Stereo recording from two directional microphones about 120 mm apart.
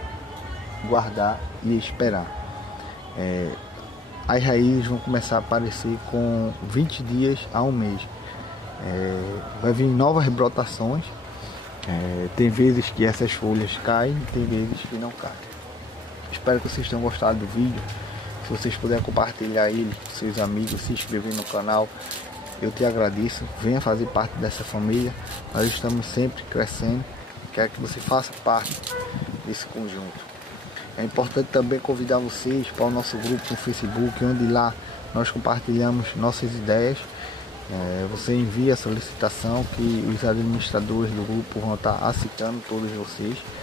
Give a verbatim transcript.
guardar e esperar. É, as raízes vão começar a aparecer com vinte dias a um mês. É, vai vir novas brotações. É, tem vezes que essas folhas caem, tem vezes que não caem. Espero que vocês tenham gostado do vídeo. Se vocês puderem compartilhar ele com seus amigos, se inscrever no canal, eu te agradeço. Venha fazer parte dessa família. Nós estamos sempre crescendo. Quero que você faça parte desse conjunto. É importante também convidar vocês para o nosso grupo no Facebook, onde lá nós compartilhamos nossas ideias. É, você envia a solicitação que os administradores do grupo vão estar aceitando todos vocês.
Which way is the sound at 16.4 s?
40° left (ahead or behind).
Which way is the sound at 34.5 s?
45° left (ahead or behind).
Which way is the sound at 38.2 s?
40° left (ahead or behind).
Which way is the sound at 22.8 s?
40° left (ahead or behind).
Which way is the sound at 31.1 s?
45° left (ahead or behind).